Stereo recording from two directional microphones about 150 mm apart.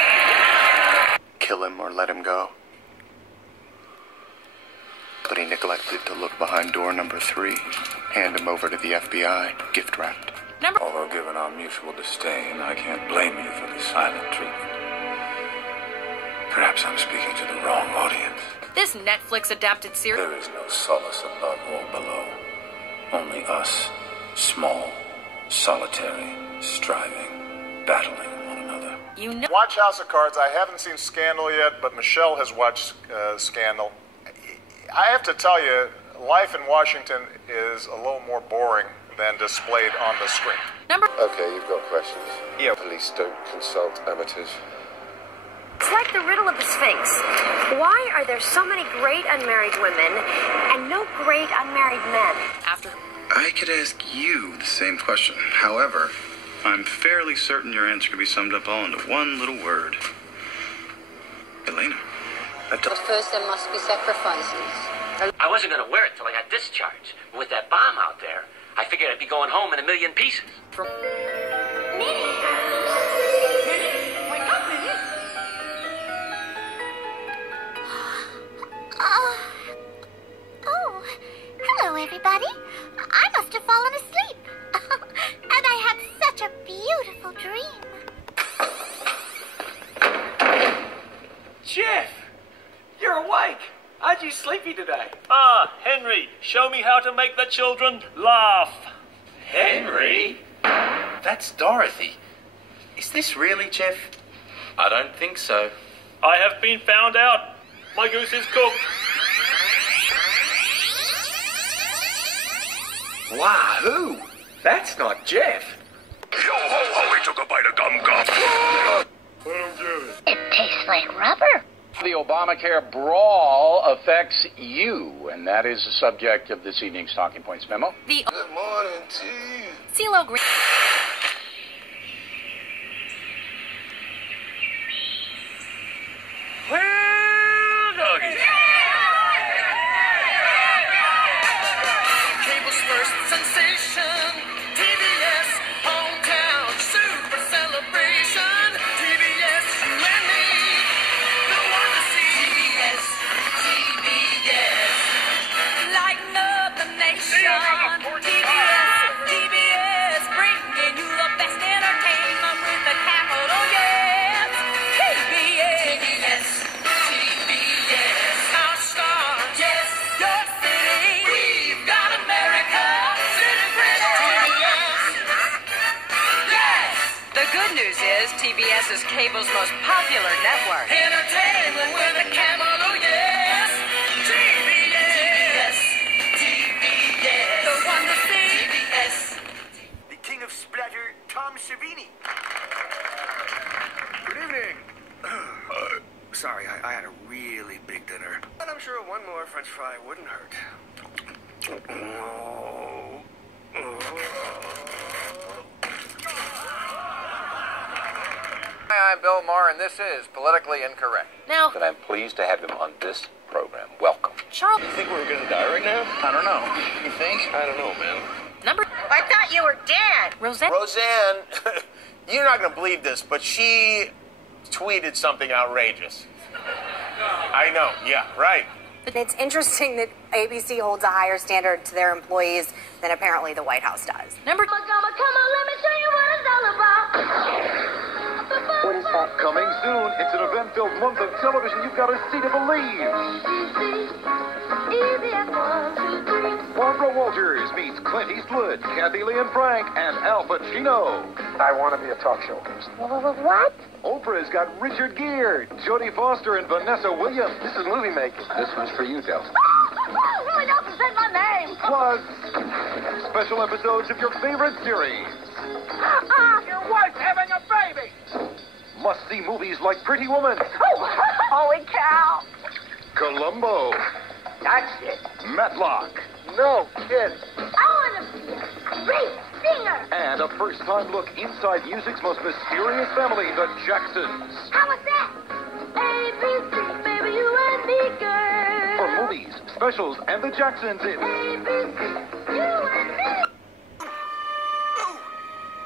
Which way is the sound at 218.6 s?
30° right (ahead or behind).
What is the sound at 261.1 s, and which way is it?
Music, 30° right (ahead or behind).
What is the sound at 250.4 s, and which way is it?
Speech, 30° right (ahead or behind).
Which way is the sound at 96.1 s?
30° right (ahead or behind).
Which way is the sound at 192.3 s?
10° right (ahead or behind).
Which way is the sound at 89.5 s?
30° right (ahead or behind).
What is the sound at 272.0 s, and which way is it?
Speech, 30° right (ahead or behind).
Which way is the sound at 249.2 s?
30° right (ahead or behind).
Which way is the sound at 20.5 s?
Centre (ahead or behind).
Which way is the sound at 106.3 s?
30° right (ahead or behind).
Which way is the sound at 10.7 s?
25° right (ahead or behind).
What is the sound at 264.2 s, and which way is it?
Speech, 30° right (ahead or behind).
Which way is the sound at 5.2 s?
25° right (ahead or behind).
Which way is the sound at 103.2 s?
30° right (ahead or behind).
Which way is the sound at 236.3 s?
30° right (ahead or behind).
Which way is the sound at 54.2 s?
90° left.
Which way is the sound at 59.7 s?
15° right (ahead or behind).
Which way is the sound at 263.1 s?
30° right (ahead or behind).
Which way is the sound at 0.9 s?
30° right (ahead or behind).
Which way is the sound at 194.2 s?
10° right (ahead or behind).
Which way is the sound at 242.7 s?
Centre (ahead or behind).